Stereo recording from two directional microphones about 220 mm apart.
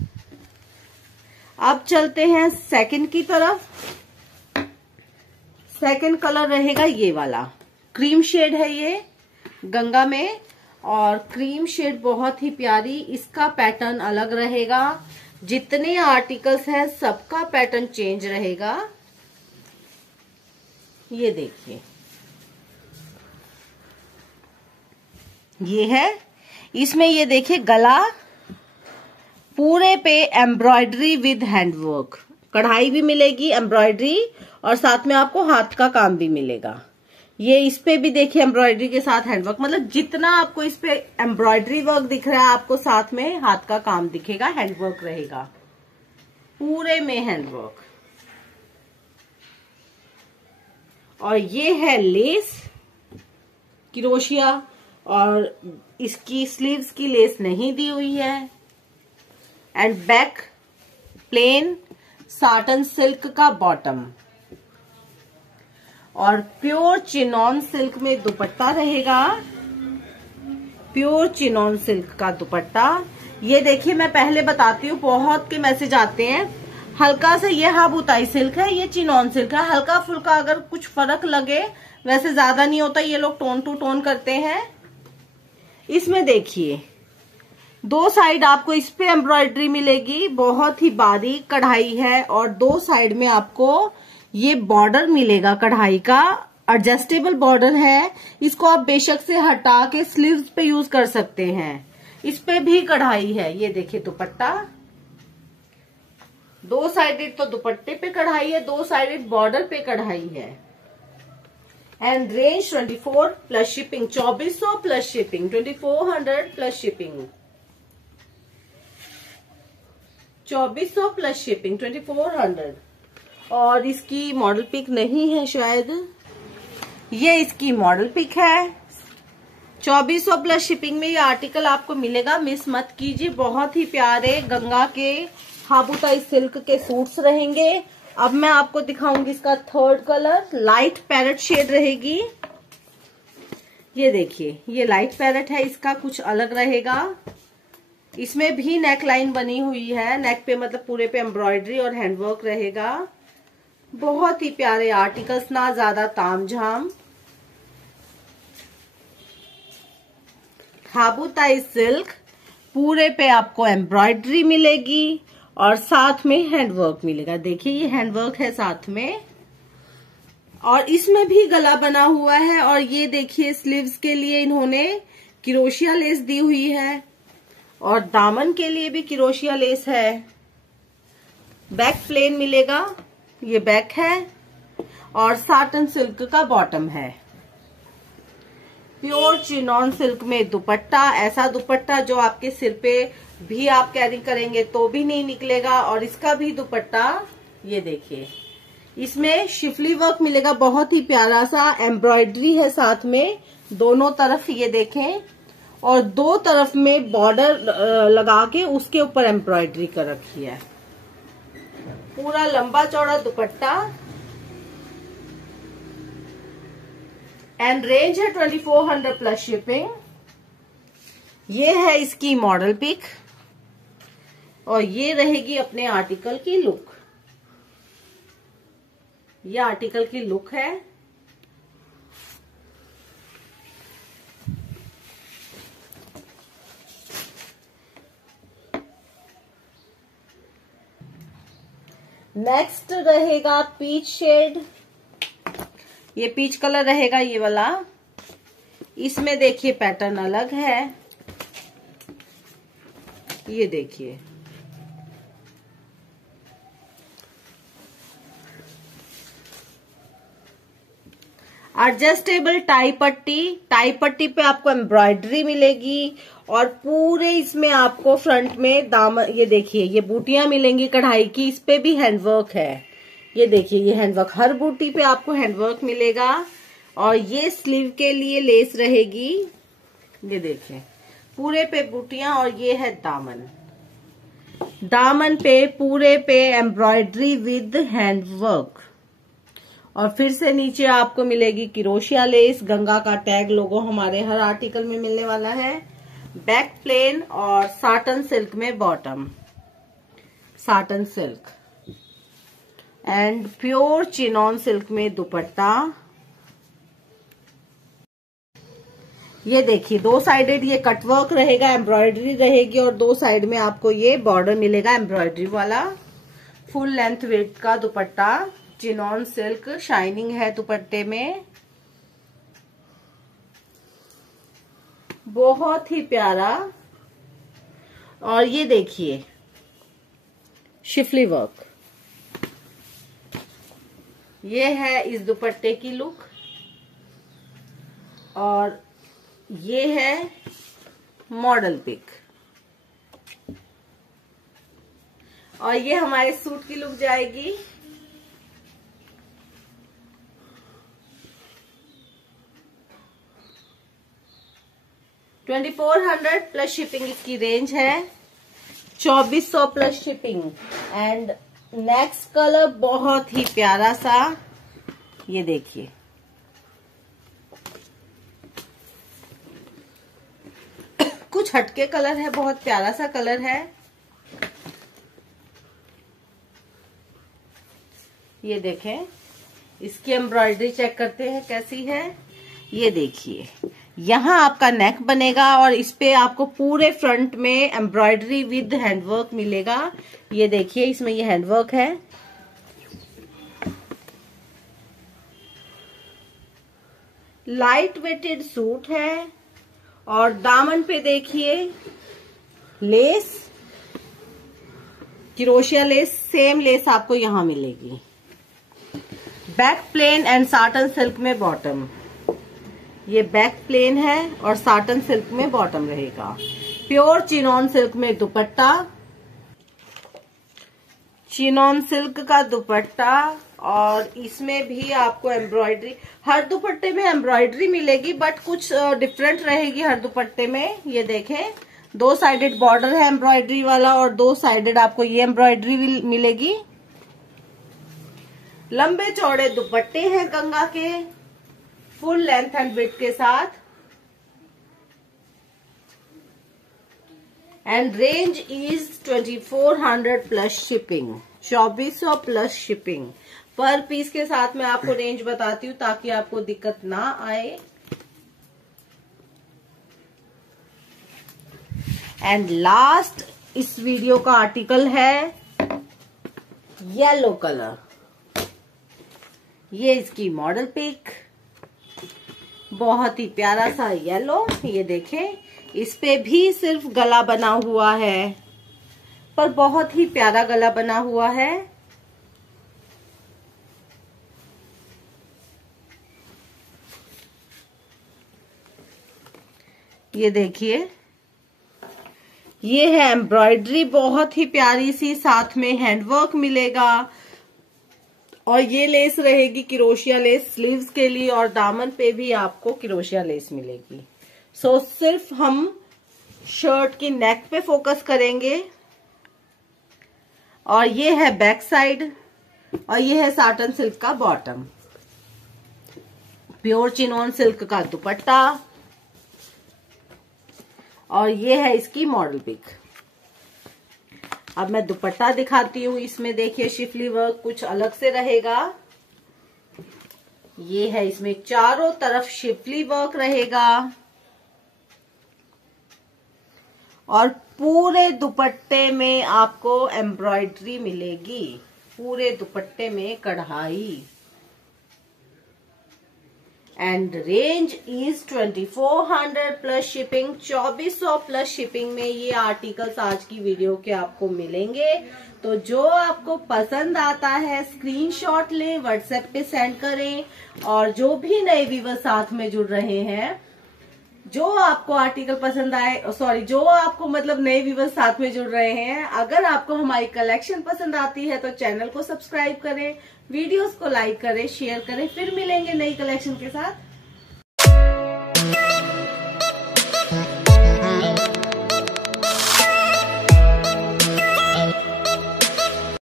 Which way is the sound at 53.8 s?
20° right (ahead or behind).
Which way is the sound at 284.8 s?
5° left (ahead or behind).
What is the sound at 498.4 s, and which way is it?
A woman's voice, 40° left (ahead or behind).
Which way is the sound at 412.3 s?
30° left (ahead or behind).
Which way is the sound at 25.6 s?
5° right (ahead or behind).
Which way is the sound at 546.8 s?
5° left (ahead or behind).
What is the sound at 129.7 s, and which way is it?
A woman's voice, 5° left (ahead or behind).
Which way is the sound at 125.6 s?
20° left (ahead or behind).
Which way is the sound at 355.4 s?
Centre (ahead or behind).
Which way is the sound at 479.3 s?
10° left (ahead or behind).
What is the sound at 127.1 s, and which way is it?
Speech, centre (ahead or behind).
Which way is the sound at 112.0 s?
15° left (ahead or behind).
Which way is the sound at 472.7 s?
5° left (ahead or behind).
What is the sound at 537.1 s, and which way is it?
Speech, 15° right (ahead or behind).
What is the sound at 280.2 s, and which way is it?
Speech, 10° left (ahead or behind).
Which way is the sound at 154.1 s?
Centre (ahead or behind).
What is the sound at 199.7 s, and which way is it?
A woman's voice, 15° left (ahead or behind).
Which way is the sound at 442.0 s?
5° left (ahead or behind).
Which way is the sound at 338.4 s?
5° left (ahead or behind).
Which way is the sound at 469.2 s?
5° left (ahead or behind).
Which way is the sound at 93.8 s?
20° right (ahead or behind).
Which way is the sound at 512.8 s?
15° right (ahead or behind).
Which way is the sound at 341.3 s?
10° left (ahead or behind).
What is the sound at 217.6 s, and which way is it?
A woman's voice, 5° left (ahead or behind).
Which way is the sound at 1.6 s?
Centre (ahead or behind).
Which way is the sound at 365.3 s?
10° left (ahead or behind).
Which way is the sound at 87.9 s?
Centre (ahead or behind).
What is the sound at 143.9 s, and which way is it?
A woman's voice, 5° left (ahead or behind).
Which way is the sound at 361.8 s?
20° left (ahead or behind).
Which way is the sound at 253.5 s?
Centre (ahead or behind).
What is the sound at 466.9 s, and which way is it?
Speech, 20° left (ahead or behind).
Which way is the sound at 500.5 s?
15° left (ahead or behind).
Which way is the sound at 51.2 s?
5° left (ahead or behind).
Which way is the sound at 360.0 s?
25° left (ahead or behind).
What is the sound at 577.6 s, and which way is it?
Music, centre (ahead or behind).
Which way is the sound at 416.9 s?
10° left (ahead or behind).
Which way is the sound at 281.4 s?
Centre (ahead or behind).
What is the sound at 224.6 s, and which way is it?
A woman's voice, centre (ahead or behind).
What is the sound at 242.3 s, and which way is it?
A woman's voice, 20° left (ahead or behind).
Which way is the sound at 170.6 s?
30° left (ahead or behind).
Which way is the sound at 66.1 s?
10° left (ahead or behind).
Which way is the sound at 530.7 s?
5° left (ahead or behind).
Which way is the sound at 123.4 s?
10° left (ahead or behind).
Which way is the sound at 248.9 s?
Centre (ahead or behind).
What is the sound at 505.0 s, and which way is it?
A woman's voice, 30° right (ahead or behind).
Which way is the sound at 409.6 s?
10° left (ahead or behind).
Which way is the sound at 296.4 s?
Centre (ahead or behind).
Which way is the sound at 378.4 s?
5° left (ahead or behind).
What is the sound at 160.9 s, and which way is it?
A woman's voice, 5° left (ahead or behind).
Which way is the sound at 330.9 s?
40° left (ahead or behind).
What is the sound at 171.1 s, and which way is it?
Speech, 45° left (ahead or behind).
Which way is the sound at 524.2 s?
Centre (ahead or behind).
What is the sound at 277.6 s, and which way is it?
Speech, 30° left (ahead or behind).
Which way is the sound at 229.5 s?
5° left (ahead or behind).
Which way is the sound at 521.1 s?
5° left (ahead or behind).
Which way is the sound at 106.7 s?
Centre (ahead or behind).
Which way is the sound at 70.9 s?
10° left (ahead or behind).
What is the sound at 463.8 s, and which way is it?
A woman's voice, 15° right (ahead or behind).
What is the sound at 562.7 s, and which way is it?
A woman's voice, 5° left (ahead or behind).